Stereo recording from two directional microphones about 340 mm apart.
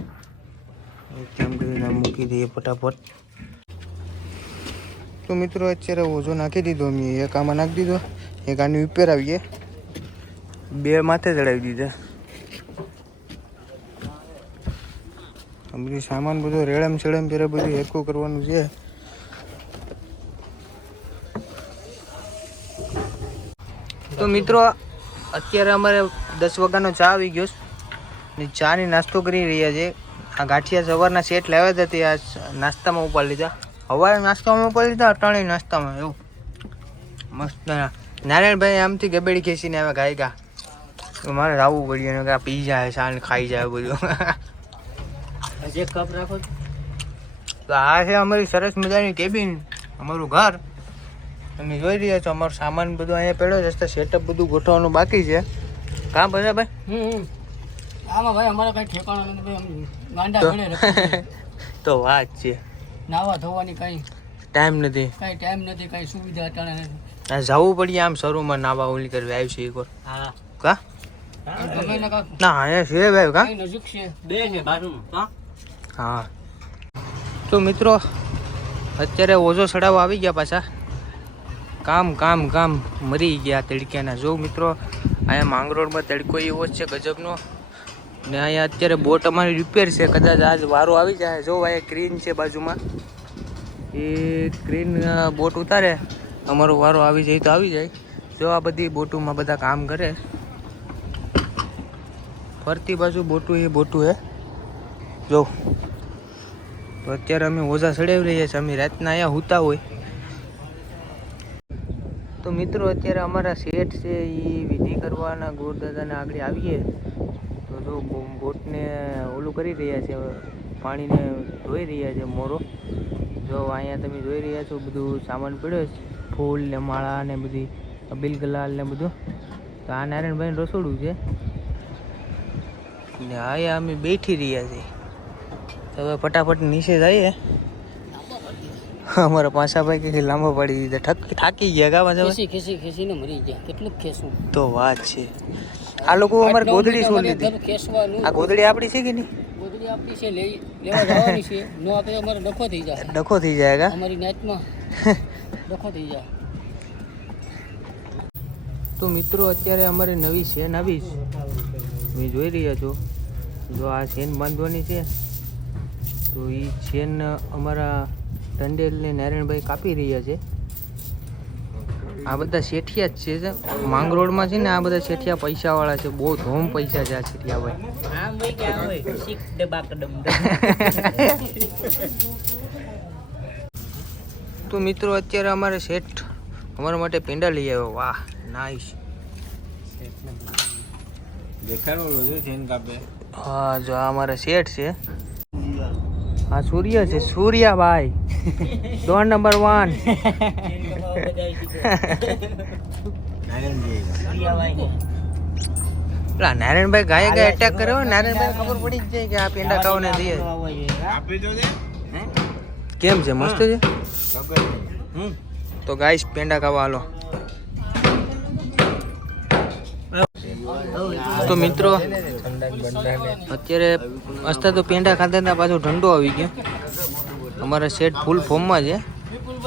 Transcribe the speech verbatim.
ચામડીના મૂકી દઈએ ફટાફટ. તો મિત્રો અત્યારે ઓઝો નાખી દીધો મેં. એક આમાં નાખી દીધો, એક આની ઉપર આવીએ, બે માથે ચડાવી દીધા. બધી સામાન બધો રેડમ ચડમ પહેરે બધું હેરકું કરવાનું છે. તો મિત્રો અત્યારે અમારે દસ વાગ્યાનો ચા આવી ગયો ને ચાની નાસ્તો કરી રહ્યા છે. આ ગાંઠિયા સવારના સેટ લાવ્યા હતા તે આ નાસ્તામાં ઉપાડી લીધા. સવારે નાસ્તામાં ઉપાડી લીધા, અટાણી નાસ્તામાં એવું મસ્ત. નારાયણભાઈ આમથી ગબેડી ખેંચીને આવ્યા ગાય ગા. તો મારે આવવું પડ્યું એને પી જાય ચા ને ખાઈ જાય બધું. એક કપ રાખો. તો આ છે અમારી સરસ મજાની કેબિન, અમારું ઘર. તમે જોઈ રહ્યા છો અમારો સામાન બધું અહીંયા પડ્યો છે. સેટઅપ બધું ગોઠવવાનું બાકી છે. કાં બધા ભાઈ? હમ આમાં ભાઈ અમારે કઈ ઠેકાણું નથી. ગાંડા ઘડે તો વાત છે. નાવા ધોવાની કઈ ટાઈમ નથી, કઈ ટાઈમ નથી, કઈ સુવિધા અટાણે નથી. આ જવું પડીએ આમ શરૂમાં નાવા ઓલી કરવી આવી છે એક વાર. હા કા ગમે ને કા ના અહીંયા છે ભાઈ કા નજીક છે બે છે બાજુમાં. હા તો મિત્રો અત્યારે ઓઝો ચડાવવા આવી ગયા પાછા. કામ કામ કામ મરી ગયા તડક્યાના. જો મિત્રો અહીંયા માંગરોળમાં તડકો એવો જ છે ગજબનો. ને અહીંયા અત્યારે બોટ અમારી રિપેર છે. કદાચ આજ વારો આવી જાય. જો અહીંયા ક્રેન છે બાજુમાં, એ ક્રેન બોટ ઉતારે, અમારો વારો આવી જાય તો આવી જાય. જો આ બધી બોટોમાં બધા કામ કરે. ફરતી બાજુ બોટું એ બોટું હે. જો તો અત્યારે અમે ઓઝા ચડાવી રહ્યા છીએ. અમે રાતના અહીંયા સૂતા હોય. તો મિત્રો અત્યારે અમારા શેઠ છે એ વિધિ કરવાના ગોરદાદાને આગળ આવીએ તો જો બોટને ઓલું કરી રહ્યા છે, પાણીને ધોઈ રહ્યા છે મોરો. જો અહીંયા તમે જોઈ રહ્યા છો બધું સામાન પડ્યો છે, ફૂલ ને માળા ને બધી અબીલ ગલાલ ને બધું. તો આ નારાયણભાઈ રસોડું છે ને અહીંયા અમે બેઠી રહ્યા છીએ. તો હવે ફટાફટ નીચે જઈએ. અમારા પાછા ભાઈ કે લાંબા પાડી દીધા, ઠક થાકી ગયા કા પાછા ખેંચી ખેંચી ખેંચીને મરી ગયા. કેટલું ખેંચું તો વાત છે. આ લોકો અમારે ગોદડી છોડી લીધી. ખેંચવાનું આ ગોદડી આપણી છે કે નહીં? ગોદડી આપણી છે, લઈ લેવા જવાની છે. નો આપે અમારે ડખો થઈ જાય. ડખો થઈ જાય કા અમારી નાચમાં ડખો થઈ જાય. તો મિત્રો અત્યારે અમારે નવી શેન આવી છે, તમે જોઈ રહ્યા છો. જો આ શેન બાંધવાની છે તો એ શેન અમારા ટંડેલ ને નારાયણભાઈ કાપી રહ્યા છે. આ બધા શેઠિયા જ છે. માંગરોળમાં છે ને આ બધા શેઠિયા પૈસા વાળા છે, બહુ ધોમ પૈસા છે આ શેઠિયા ભાઈ. તો મિત્રો અત્યારે અમારે શેઠ અમારા માટે પેંડા લઈ આવ્યો. વાહ નાઈસ. હા જો આ અમારા શેઠ છે. હા સૂર્ય છે, સૂર્યાભાઈ ડોન નંબર વન. નારાયણભાઈ ગાય ગાય અટેક કર્યો. નારાયણભાઈ ખબર પડી જ જાય કે આ પેંડા ખાવાને દઈએ. કેમ છે? મસ્ત છે. તો ગાઈસ પેંડા ખાવા હાલો. તો મિત્રો અત્યારે મસ્ત તો પેંડા ખાતા હતા, પાછો ઠંડો આવી ગયો. અમારા શેઠ ફૂલ ફોર્મમાં છે.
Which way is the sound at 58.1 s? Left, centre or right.
Centre.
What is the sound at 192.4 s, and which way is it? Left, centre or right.
Speech, right.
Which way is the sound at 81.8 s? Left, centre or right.
Centre.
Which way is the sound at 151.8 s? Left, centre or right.
Left.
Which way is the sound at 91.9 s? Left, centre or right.
Centre.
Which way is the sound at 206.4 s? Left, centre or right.
Centre.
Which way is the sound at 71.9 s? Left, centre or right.
Left.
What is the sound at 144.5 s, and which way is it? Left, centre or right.
Speech, centre.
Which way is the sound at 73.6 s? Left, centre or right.
Left.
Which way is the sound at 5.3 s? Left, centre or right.
Centre.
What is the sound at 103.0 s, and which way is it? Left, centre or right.
Speech, centre.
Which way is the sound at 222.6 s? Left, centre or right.
Left.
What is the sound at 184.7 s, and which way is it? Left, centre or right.
Speech, centre.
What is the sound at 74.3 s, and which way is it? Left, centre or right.
Speech, centre.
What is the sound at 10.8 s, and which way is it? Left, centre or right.
Speech, centre.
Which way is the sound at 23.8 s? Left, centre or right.
Centre.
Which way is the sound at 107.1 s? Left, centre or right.
Centre.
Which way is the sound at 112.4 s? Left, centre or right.
Centre.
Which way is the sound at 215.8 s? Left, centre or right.
Centre.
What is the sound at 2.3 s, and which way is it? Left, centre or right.
Speech, centre.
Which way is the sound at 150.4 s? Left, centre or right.
Centre.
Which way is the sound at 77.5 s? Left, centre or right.
Centre.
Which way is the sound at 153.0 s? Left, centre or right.
Centre.